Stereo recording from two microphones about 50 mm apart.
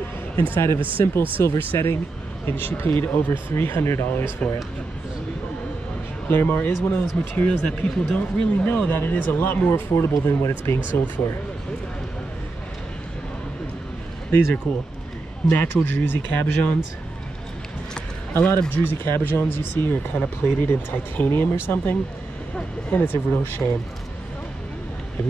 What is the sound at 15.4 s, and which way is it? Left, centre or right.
Speech, left.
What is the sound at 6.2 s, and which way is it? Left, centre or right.
Speech, left.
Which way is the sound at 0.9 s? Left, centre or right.
Left.